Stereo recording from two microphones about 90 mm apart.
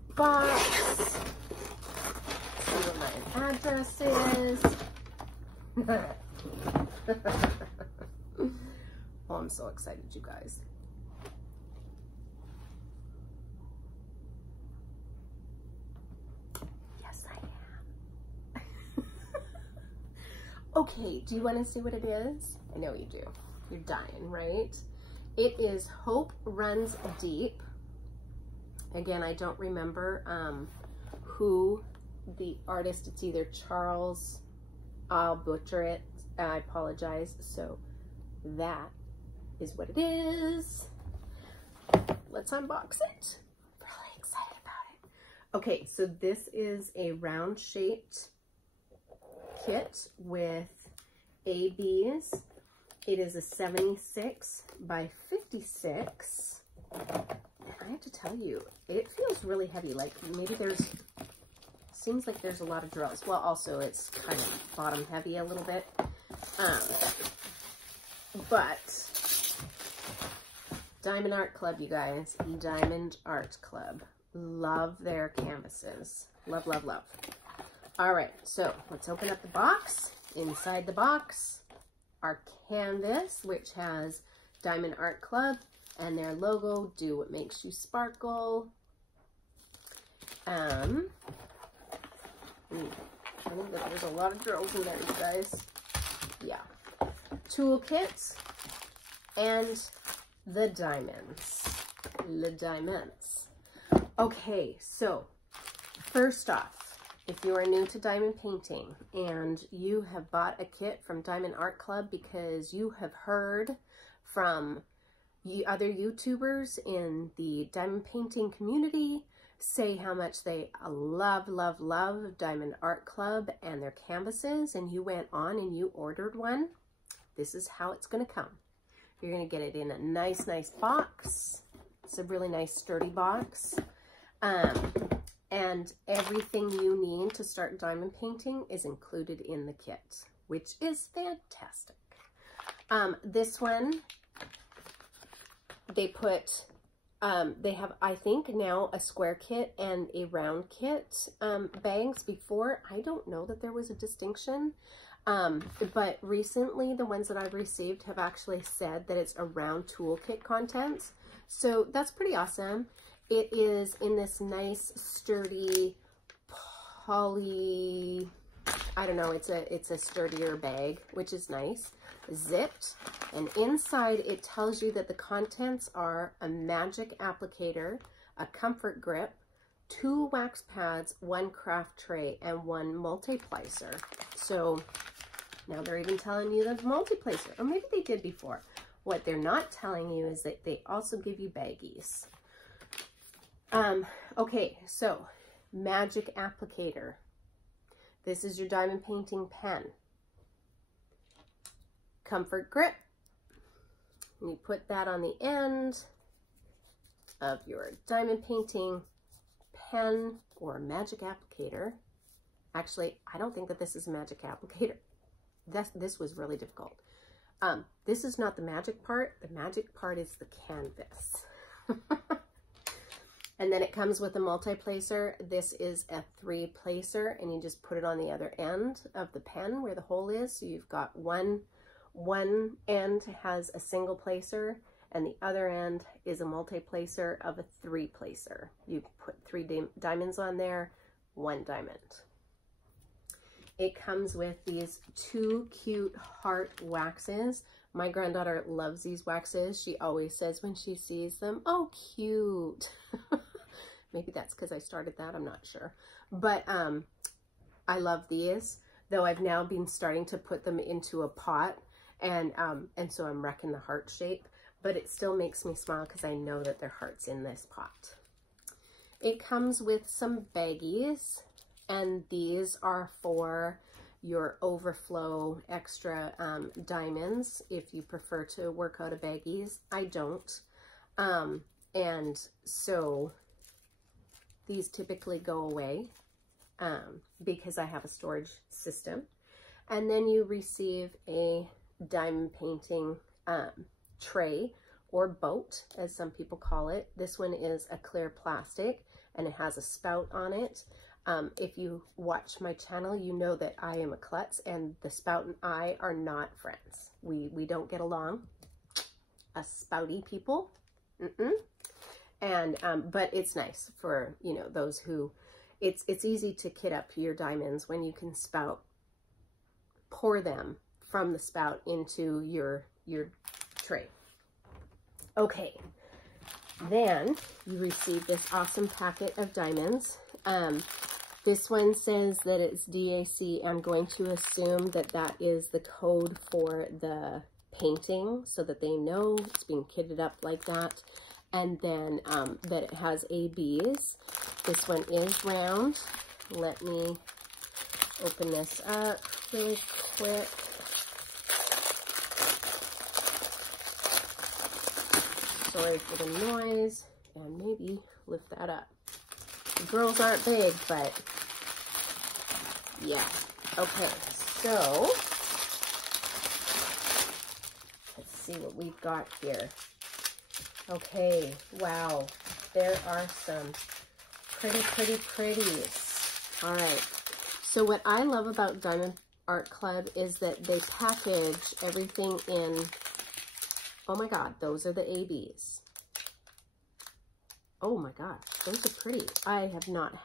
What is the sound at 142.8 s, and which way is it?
Speech, 30° left (ahead or behind).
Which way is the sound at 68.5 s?
20° left (ahead or behind).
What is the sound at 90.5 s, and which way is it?
Speech, 35° left (ahead or behind).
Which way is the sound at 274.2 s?
40° left (ahead or behind).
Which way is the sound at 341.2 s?
60° left (ahead or behind).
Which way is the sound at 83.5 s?
50° left (ahead or behind).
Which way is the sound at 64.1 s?
20° left (ahead or behind).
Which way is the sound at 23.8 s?
50° left (ahead or behind).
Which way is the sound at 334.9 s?
55° left (ahead or behind).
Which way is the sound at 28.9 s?
45° left (ahead or behind).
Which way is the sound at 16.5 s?
25° left (ahead or behind).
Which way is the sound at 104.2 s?
25° left (ahead or behind).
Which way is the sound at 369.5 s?
Centre (ahead or behind).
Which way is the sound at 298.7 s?
40° left (ahead or behind).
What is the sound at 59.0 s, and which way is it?
Speech, 20° left (ahead or behind).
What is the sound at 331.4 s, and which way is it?
Speech, 55° left (ahead or behind).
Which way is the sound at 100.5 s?
40° left (ahead or behind).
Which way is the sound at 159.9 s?
20° left (ahead or behind).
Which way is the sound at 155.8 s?
30° left (ahead or behind).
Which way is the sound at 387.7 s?
25° left (ahead or behind).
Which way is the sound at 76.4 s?
20° left (ahead or behind).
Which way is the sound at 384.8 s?
50° left (ahead or behind).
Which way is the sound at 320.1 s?
40° left (ahead or behind).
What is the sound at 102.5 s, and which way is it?
Speech, 55° left (ahead or behind).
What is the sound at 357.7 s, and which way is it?
Speech, 55° left (ahead or behind).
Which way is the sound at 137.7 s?
40° left (ahead or behind).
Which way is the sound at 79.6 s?
50° left (ahead or behind).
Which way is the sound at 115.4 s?
40° left (ahead or behind).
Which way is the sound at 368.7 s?
15° left (ahead or behind).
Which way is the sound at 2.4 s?
15° left (ahead or behind).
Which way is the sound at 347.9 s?
15° left (ahead or behind).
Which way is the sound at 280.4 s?
40° left (ahead or behind).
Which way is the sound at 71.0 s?
45° left (ahead or behind).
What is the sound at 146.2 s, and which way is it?
A woman's voice, 65° left (ahead or behind).